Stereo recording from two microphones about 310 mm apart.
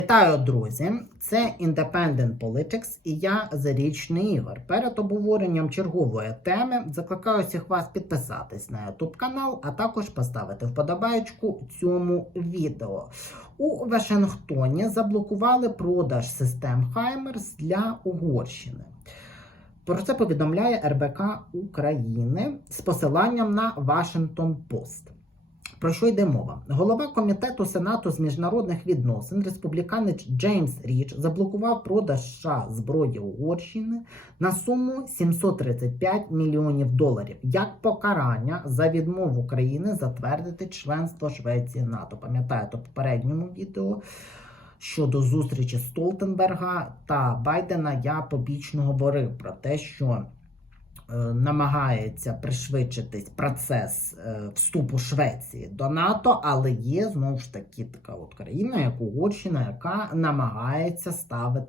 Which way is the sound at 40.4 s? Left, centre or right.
Left.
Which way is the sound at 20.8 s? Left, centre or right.
Centre.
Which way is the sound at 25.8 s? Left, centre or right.
Centre.